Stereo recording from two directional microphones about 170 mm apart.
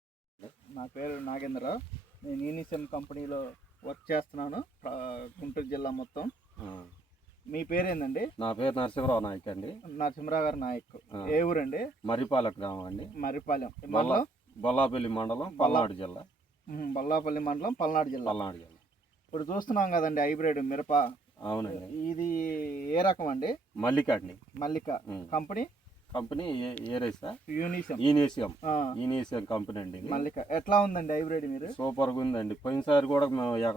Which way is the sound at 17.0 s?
55° left (ahead or behind).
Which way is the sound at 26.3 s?
30° left (ahead or behind).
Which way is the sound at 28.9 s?
25° left (ahead or behind).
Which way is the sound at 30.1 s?
55° left (ahead or behind).